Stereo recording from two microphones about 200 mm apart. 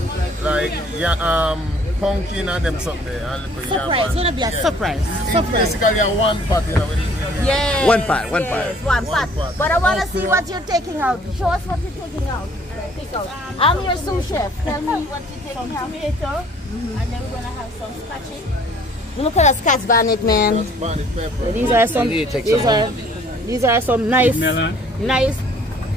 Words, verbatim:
Like yeah, um, pumpkin and them something there. And surprise, it's gonna be a yeah. surprise. It's surprise. Basically a one pot, you know. With, with, yeah. One pot, one yes, pot. One, one pot. pot. But I wanna see what you're taking out. Show us what you're taking out. Take out. I'm your sous chef. Tell me what you're taking some out. Tomato, mm-hmm. and then we're gonna have some scotching. Look at the scotch bonnet, man. Bonnet pepper. These are some. These are. These are some nice, nice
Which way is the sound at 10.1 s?
15° right (ahead or behind).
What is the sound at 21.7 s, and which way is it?
Speech, 10° right (ahead or behind).